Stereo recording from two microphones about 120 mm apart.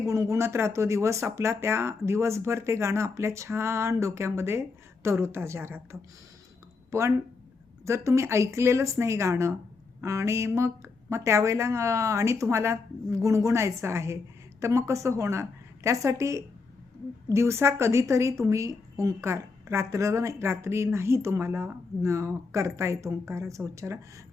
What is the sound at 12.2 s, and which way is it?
A woman's voice, 25° right (ahead or behind).